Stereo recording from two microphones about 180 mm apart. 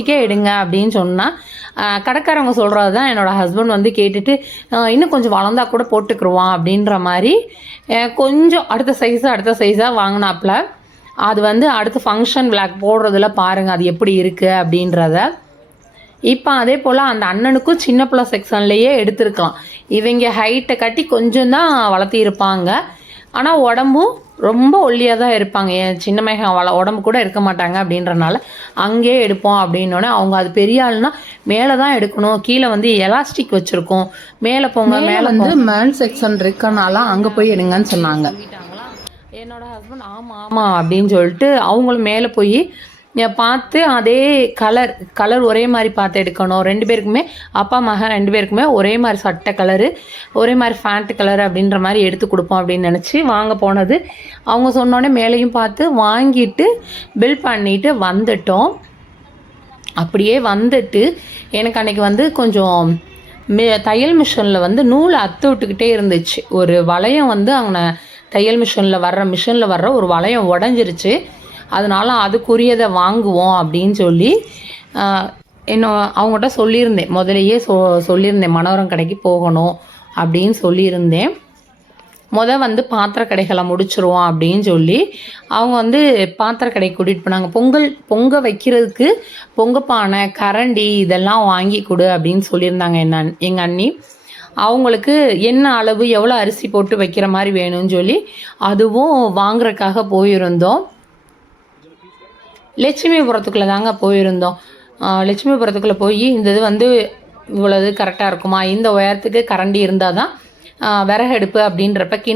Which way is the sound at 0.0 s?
5° left (ahead or behind).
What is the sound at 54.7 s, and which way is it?
Speech, 10° left (ahead or behind).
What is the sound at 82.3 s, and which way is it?
Speech, centre (ahead or behind).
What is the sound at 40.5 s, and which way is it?
A woman's voice, 10° left (ahead or behind).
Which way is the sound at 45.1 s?
5° left (ahead or behind).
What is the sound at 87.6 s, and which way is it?
Speech, 20° left (ahead or behind).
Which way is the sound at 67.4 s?
10° left (ahead or behind).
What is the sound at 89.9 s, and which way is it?
A woman's voice, 5° left (ahead or behind).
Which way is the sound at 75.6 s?
10° right (ahead or behind).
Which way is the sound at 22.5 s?
10° left (ahead or behind).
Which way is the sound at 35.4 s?
20° right (ahead or behind).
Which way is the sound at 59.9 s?
Centre (ahead or behind).